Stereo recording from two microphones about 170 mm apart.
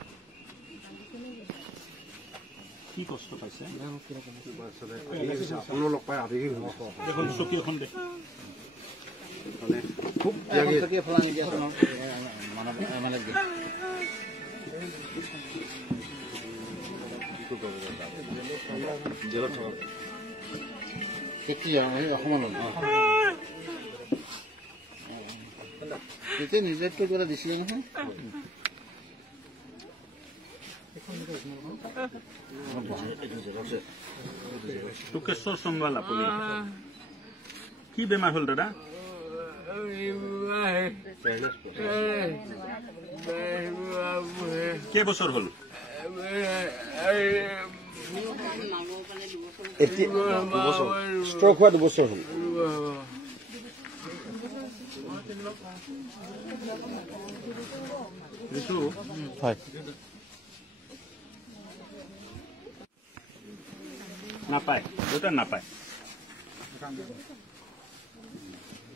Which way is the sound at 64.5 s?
30° left (ahead or behind).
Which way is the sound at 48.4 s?
55° right (ahead or behind).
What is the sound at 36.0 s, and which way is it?
A man's voice, 10° right (ahead or behind).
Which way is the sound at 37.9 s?
20° left (ahead or behind).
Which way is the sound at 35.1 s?
25° left (ahead or behind).